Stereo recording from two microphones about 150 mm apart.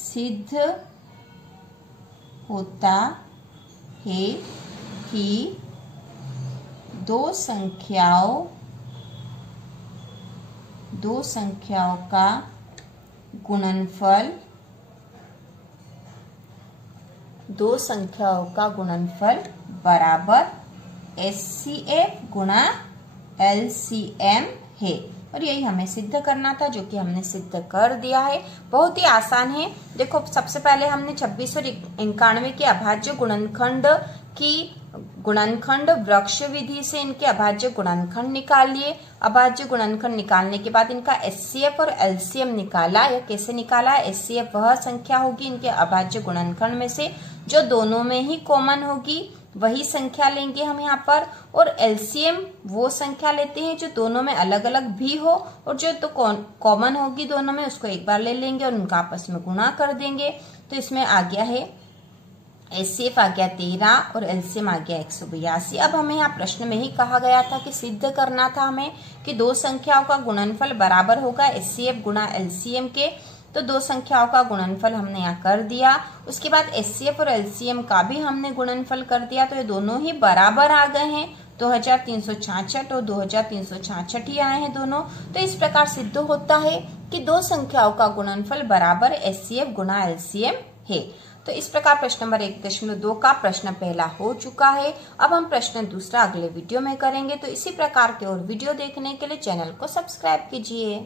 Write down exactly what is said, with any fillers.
सिद्ध होता है कि दो संख्याओं दो संख्याओं का गुणनफल दो संख्याओं का गुणनफल बराबर एच सी एफ गुणा एल सी एम है। और यही हमें सिद्ध करना था, जो कि हमने सिद्ध कर दिया है। बहुत ही आसान है। देखो, सबसे पहले हमने छब्बीस और इक्यानवे के अभाज्य गुणनखंड की गुणनखंड वृक्ष विधि से इनके अभाज्य गुणनखंड निकाल लिए। अभाज्य गुणनखंड निकालने के बाद इनका एच सी एफ और एल सी एम निकाला। या कैसे निकाला? एच सी एफ वह संख्या होगी इनके अभाज्य गुणनखंड में से जो दोनों में ही कॉमन होगी, वही संख्या लेंगे हम यहाँ पर। और एल सी एम वो संख्या लेते हैं जो दोनों में अलग अलग भी हो, और जो तो कॉमन होगी दोनों में उसको एक बार ले लेंगे और उनका आपस में गुणा कर देंगे। तो इसमें आ गया है एच सी एफ आ गया तेरह और एल सी एम आ गया एक सौ बयासी। अब हमें यहाँ प्रश्न में ही कहा गया था कि सिद्ध करना था हमें कि दो संख्याओं का गुणनफल बराबर होगा एच सी एफ गुणा एल सी एम के। तो दो संख्याओं का गुणनफल हमने यहाँ कर दिया। उसके बाद एच सी एफ और एल सी एम का भी हमने गुणनफल कर दिया। तो ये दोनों ही बराबर आ गए हैं, दो हजार तीन सौ छाछठ और दो हजार तीन सौ छाछठ ही आए हैं दोनों। तो इस प्रकार सिद्ध होता है कि दो संख्याओं का गुणनफल बराबर एच सी एफ गुणा एल सी एम है। तो इस प्रकार प्रश्न नंबर एक दशमलव दो का प्रश्न पहला हो चुका है। अब हम प्रश्न दूसरा अगले वीडियो में करेंगे। तो इसी प्रकार के और वीडियो देखने के लिए चैनल को सब्सक्राइब कीजिए।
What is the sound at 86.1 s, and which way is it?
A woman's voice, 25° left (ahead or behind).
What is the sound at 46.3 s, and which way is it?
A woman's voice, 25° left (ahead or behind).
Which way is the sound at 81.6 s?
30° left (ahead or behind).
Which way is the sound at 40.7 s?
25° left (ahead or behind).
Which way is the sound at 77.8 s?
30° left (ahead or behind).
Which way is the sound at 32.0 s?
25° left (ahead or behind).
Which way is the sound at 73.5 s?
30° left (ahead or behind).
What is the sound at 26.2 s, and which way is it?
A woman's voice, 30° left (ahead or behind).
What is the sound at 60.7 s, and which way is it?
A woman's voice, 35° left (ahead or behind).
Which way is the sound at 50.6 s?
35° left (ahead or behind).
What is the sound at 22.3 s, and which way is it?
Speech, 55° left (ahead or behind).